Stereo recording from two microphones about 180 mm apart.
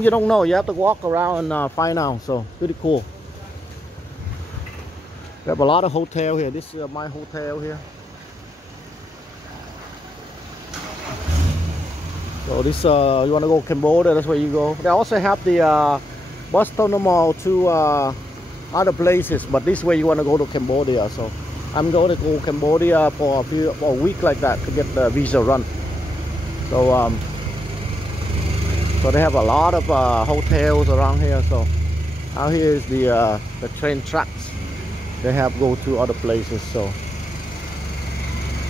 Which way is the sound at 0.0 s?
10° left (ahead or behind).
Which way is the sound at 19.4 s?
10° left (ahead or behind).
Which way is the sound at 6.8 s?
20° left (ahead or behind).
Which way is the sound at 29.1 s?
10° left (ahead or behind).